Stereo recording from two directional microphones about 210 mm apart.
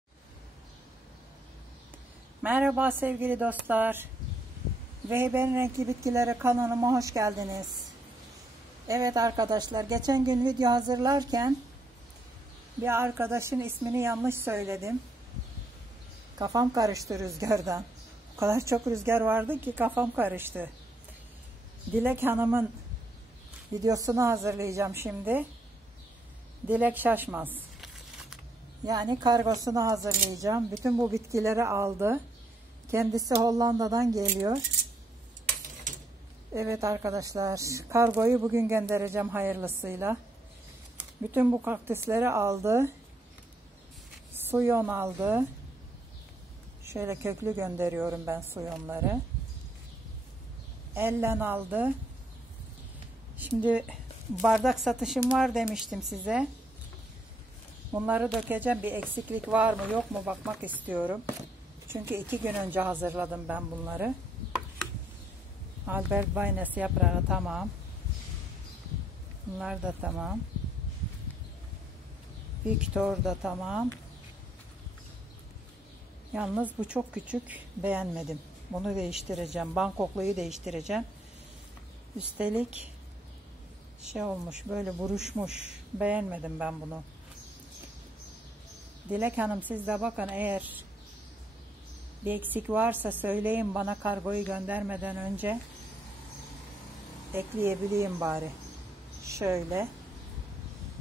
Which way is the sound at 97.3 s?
10° right (ahead or behind).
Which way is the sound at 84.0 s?
5° right (ahead or behind).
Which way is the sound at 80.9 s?
Centre (ahead or behind).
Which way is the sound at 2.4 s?
10° right (ahead or behind).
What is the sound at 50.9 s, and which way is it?
A woman's voice, 10° right (ahead or behind).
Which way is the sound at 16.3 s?
15° right (ahead or behind).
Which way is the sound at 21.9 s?
10° right (ahead or behind).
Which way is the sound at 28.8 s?
20° right (ahead or behind).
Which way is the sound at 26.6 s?
10° right (ahead or behind).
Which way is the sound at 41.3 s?
10° right (ahead or behind).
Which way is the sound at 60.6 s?
10° right (ahead or behind).